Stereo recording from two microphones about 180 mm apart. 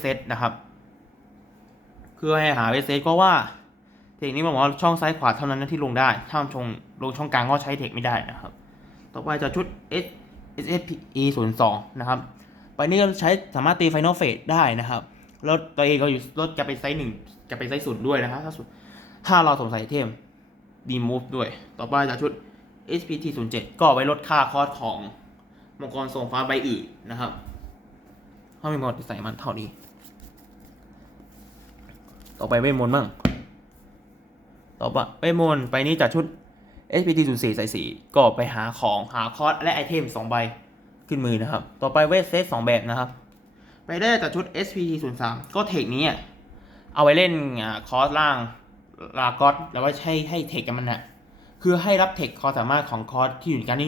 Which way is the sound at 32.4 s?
20° right (ahead or behind).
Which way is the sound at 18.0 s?
5° right (ahead or behind).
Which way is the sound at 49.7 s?
35° left (ahead or behind).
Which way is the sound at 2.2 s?
5° right (ahead or behind).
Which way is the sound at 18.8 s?
15° left (ahead or behind).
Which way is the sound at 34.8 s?
15° left (ahead or behind).